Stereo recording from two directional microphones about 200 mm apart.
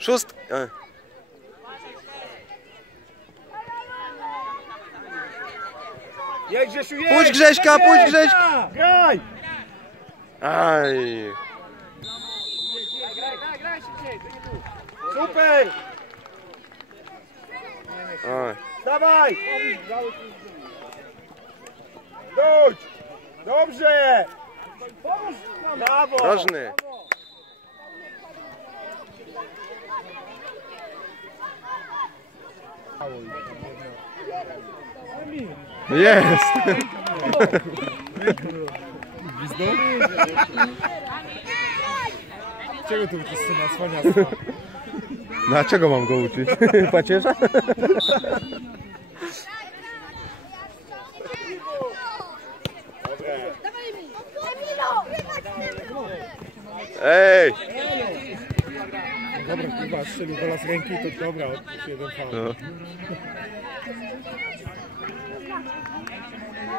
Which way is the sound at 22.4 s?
50° right (ahead or behind).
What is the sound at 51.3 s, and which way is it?
Run, 45° right (ahead or behind).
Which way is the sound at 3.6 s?
15° left (ahead or behind).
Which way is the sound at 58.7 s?
50° right (ahead or behind).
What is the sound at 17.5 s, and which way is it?
Run, 50° right (ahead or behind).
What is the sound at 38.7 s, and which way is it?
Speech, 45° right (ahead or behind).